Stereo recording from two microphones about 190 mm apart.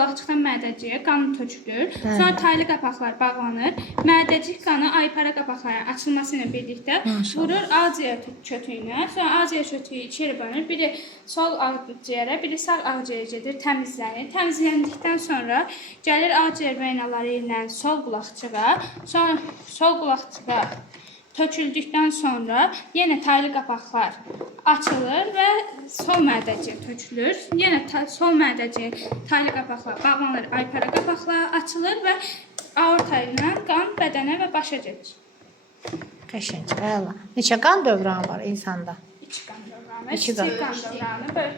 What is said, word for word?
Qabaqcıqdan mədəciyə qan tökülür. Hə. Sonra taylı qapaqlar bağlanır. Mədəcik qanı aypara qapaqların açılması ilə birlikdə vurur ağciyər kötüyünə. Sonra ağciyər kötüyü içeri bölünür. Biri sol ağciyərə, biri sağ ağciyərə gedir, təmizlənir. Təmizləndikdən sonra gəlir ağciyər veynaları ilə sol qulaqçığa. Sonra sol qulaqçığa töküldükdən sonra yenə taylı qapaqlar açılır və sol mədəciyə tökülür. Yenə sol mədəciyə taylı qapaqlar bağlanır, aypara qapaqlar açılır və aorta ilə qan bədənə və başa gedir. Qəşəng, əla. Neçə qan dövranı var insanda? İki qan dövranı. İki qan dövranı.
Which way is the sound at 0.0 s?
50° left (ahead or behind).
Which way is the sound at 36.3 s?
Centre (ahead or behind).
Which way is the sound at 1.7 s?
55° left (ahead or behind).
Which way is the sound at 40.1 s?
10° right (ahead or behind).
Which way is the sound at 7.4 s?
50° left (ahead or behind).